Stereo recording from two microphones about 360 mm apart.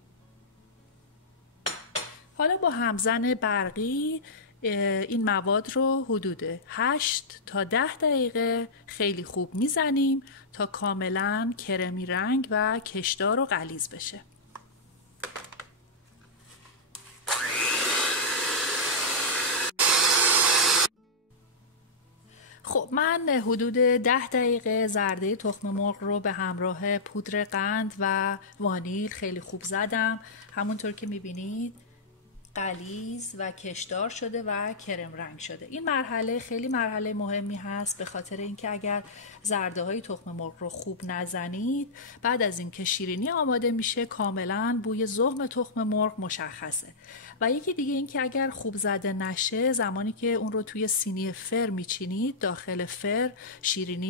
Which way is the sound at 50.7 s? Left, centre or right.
Left.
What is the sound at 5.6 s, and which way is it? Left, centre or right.
Speech, left.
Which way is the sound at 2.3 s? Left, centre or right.
Left.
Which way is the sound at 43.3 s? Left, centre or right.
Left.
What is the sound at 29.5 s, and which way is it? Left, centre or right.
A woman's voice, left.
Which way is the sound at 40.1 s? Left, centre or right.
Left.